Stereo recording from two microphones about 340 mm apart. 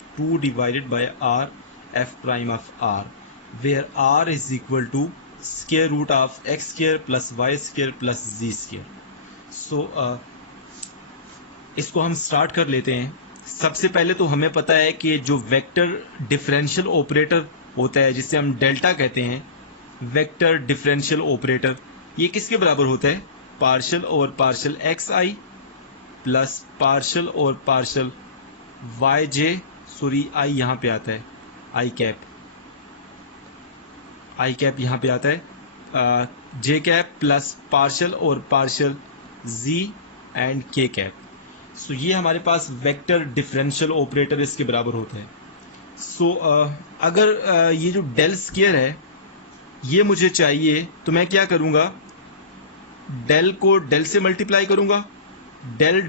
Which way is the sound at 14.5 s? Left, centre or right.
Left.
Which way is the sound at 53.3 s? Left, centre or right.
Left.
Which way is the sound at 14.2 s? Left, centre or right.
Left.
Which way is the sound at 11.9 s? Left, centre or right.
Left.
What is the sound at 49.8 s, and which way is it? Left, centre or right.
Speech, left.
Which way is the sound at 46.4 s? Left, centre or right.
Left.